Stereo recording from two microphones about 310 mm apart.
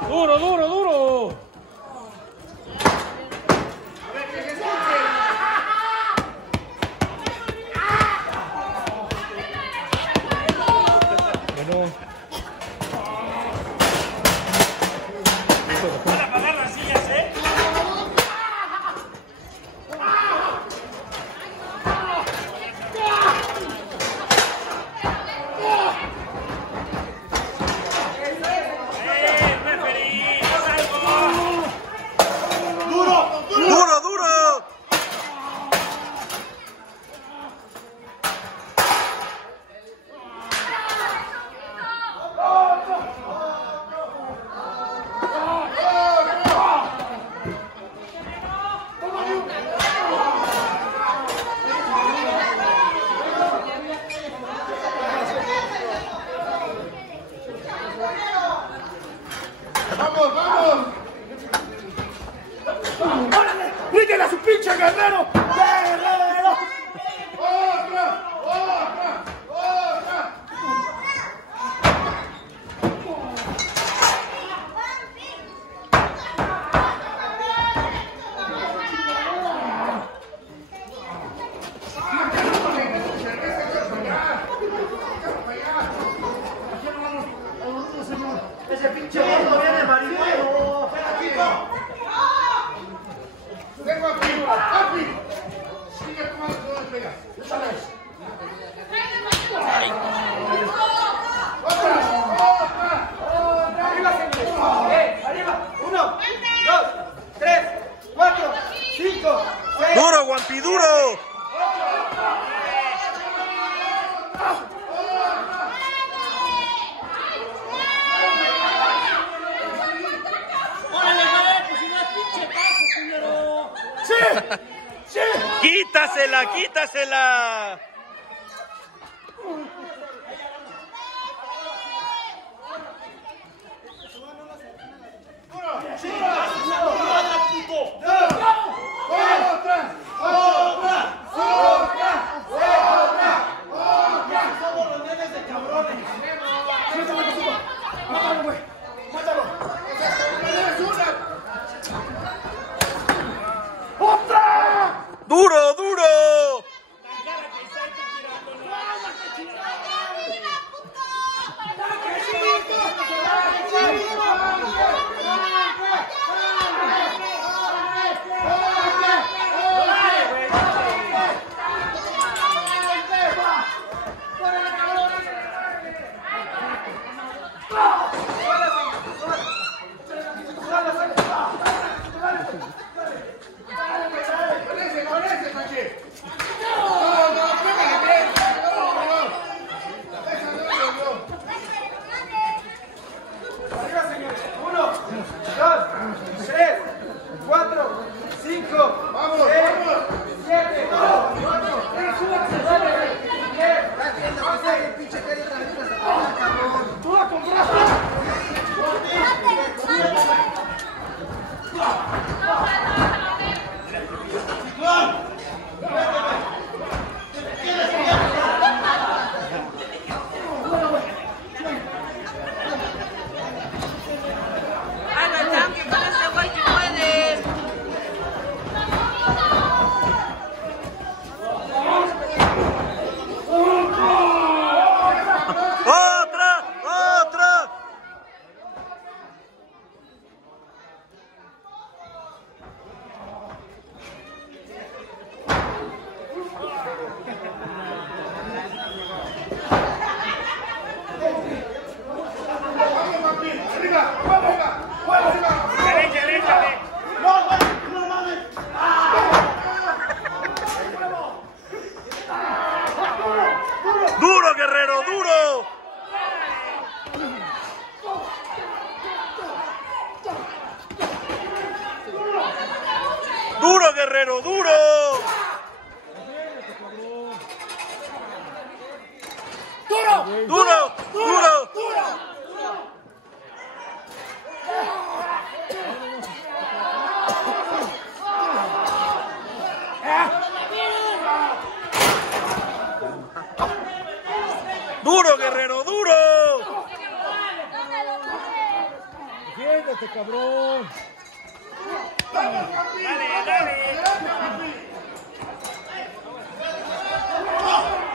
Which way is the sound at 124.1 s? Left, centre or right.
Centre.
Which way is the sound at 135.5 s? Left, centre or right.
Centre.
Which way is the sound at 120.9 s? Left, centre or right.
Centre.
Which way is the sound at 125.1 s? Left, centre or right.
Centre.